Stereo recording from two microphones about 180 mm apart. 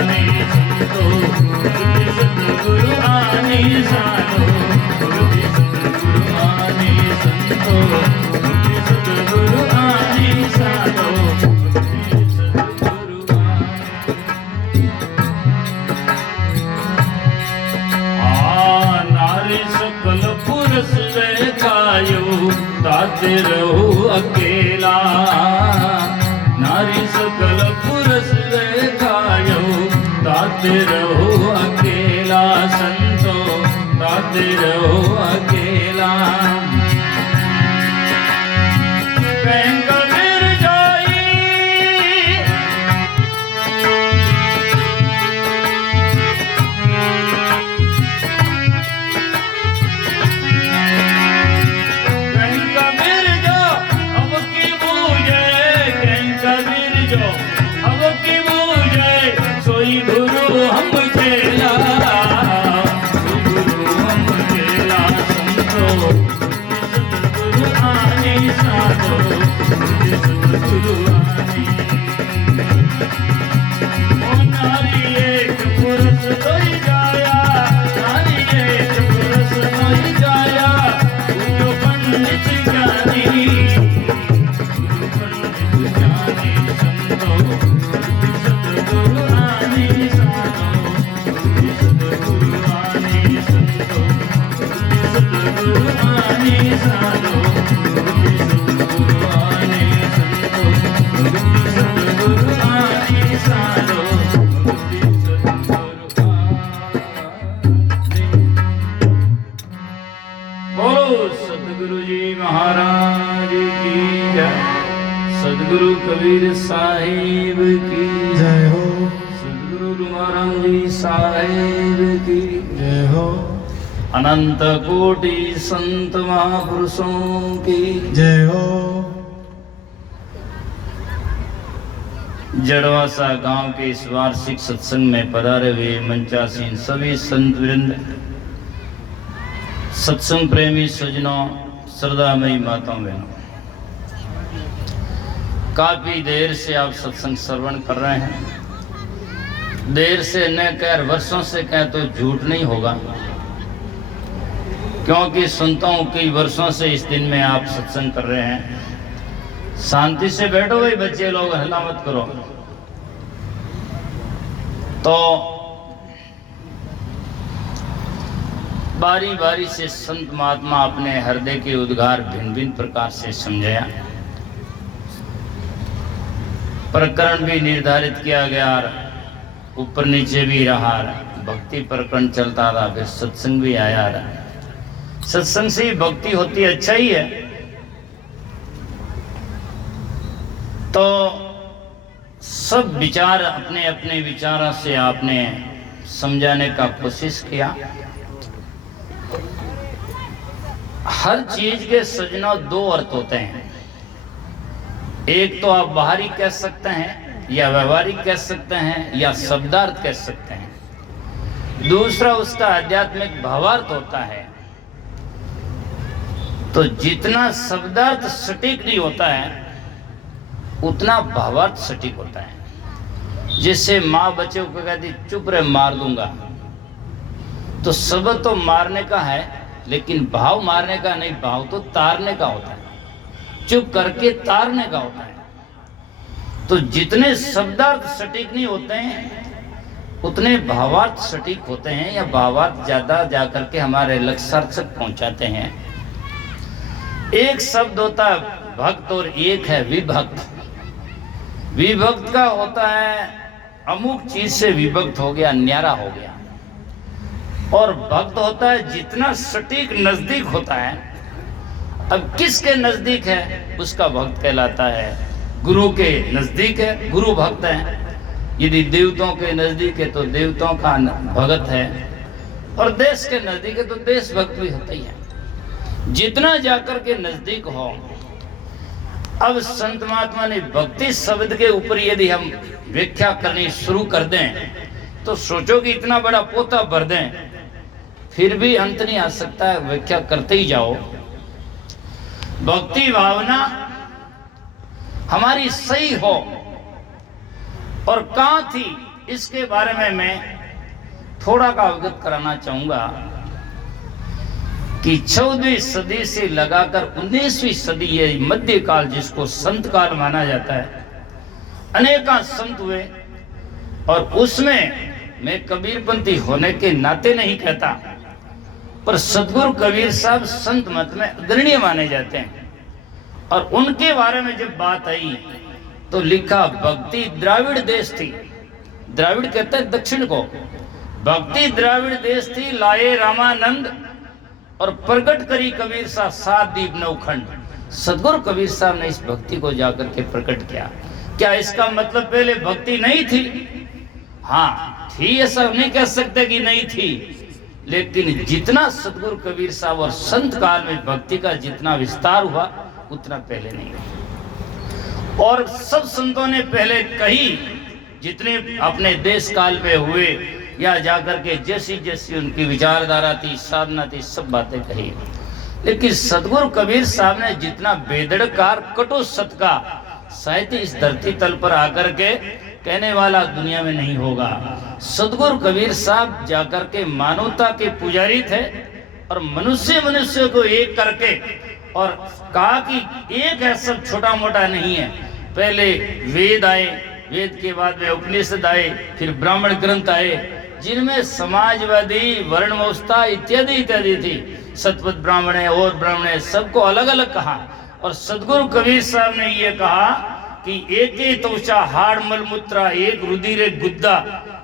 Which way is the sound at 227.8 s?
20° right (ahead or behind).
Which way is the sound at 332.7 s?
20° right (ahead or behind).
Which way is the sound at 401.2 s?
20° right (ahead or behind).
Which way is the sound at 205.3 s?
20° right (ahead or behind).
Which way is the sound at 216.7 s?
20° right (ahead or behind).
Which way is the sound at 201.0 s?
20° right (ahead or behind).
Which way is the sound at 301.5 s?
20° right (ahead or behind).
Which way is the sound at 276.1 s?
20° right (ahead or behind).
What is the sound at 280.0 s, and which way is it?
A man's voice, 20° right (ahead or behind).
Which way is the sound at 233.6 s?
20° right (ahead or behind).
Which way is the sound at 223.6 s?
20° right (ahead or behind).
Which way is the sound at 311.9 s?
20° right (ahead or behind).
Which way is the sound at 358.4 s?
20° right (ahead or behind).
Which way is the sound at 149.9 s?
20° right (ahead or behind).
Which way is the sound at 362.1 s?
20° right (ahead or behind).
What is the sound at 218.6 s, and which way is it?
A man's voice, 20° right (ahead or behind).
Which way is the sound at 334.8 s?
20° right (ahead or behind).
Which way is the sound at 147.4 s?
15° right (ahead or behind).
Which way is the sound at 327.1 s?
20° right (ahead or behind).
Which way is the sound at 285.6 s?
15° right (ahead or behind).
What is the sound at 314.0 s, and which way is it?
A man's voice, 20° right (ahead or behind).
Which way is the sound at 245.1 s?
15° right (ahead or behind).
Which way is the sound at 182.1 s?
20° right (ahead or behind).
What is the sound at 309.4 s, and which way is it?
A man's voice, 20° right (ahead or behind).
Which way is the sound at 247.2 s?
20° right (ahead or behind).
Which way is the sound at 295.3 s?
20° right (ahead or behind).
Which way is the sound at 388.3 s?
20° right (ahead or behind).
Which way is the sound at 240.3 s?
20° right (ahead or behind).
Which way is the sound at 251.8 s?
20° right (ahead or behind).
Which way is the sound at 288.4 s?
20° right (ahead or behind).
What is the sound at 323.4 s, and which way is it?
A man's voice, 20° right (ahead or behind).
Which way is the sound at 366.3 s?
20° right (ahead or behind).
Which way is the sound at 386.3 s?
20° right (ahead or behind).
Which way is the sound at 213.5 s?
20° right (ahead or behind).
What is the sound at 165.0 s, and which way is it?
A man's voice, 20° right (ahead or behind).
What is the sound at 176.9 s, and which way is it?
A man's voice, 20° right (ahead or behind).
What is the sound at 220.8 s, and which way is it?
A man's voice, 20° right (ahead or behind).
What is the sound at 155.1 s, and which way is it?
A man's voice, 20° right (ahead or behind).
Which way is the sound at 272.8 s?
20° right (ahead or behind).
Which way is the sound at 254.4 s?
20° right (ahead or behind).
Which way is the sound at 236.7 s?
20° right (ahead or behind).